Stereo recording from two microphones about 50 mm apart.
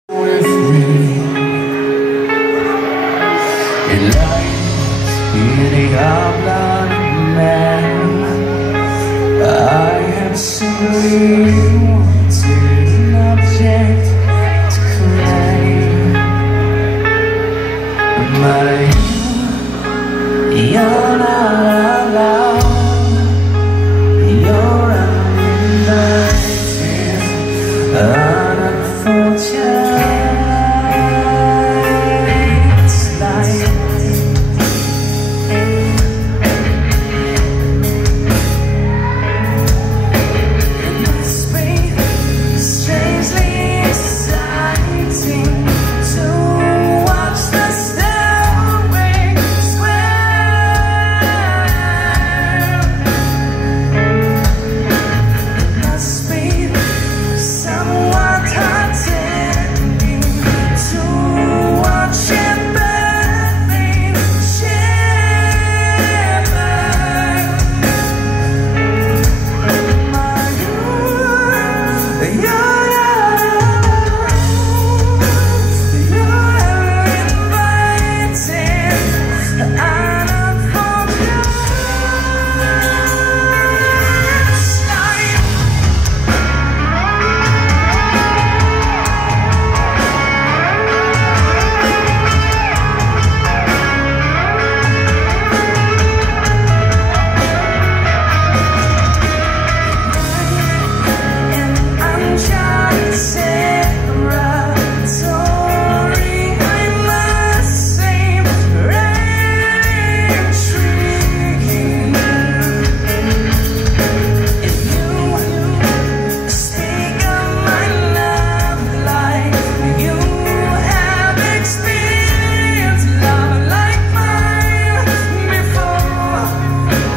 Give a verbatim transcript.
with me. En life ini hablarme. I am simply wanted an object to claim. But you, you're not allowed. You're uninvited, unfortunate.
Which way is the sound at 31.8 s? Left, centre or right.
Centre.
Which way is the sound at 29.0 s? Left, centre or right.
Centre.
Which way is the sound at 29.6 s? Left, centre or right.
Right.